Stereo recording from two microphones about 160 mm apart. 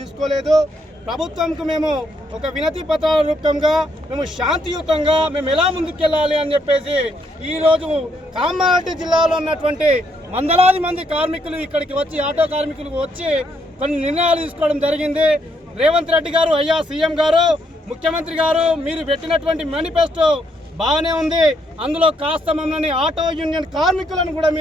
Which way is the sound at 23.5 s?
30° right (ahead or behind).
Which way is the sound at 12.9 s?
5° right (ahead or behind).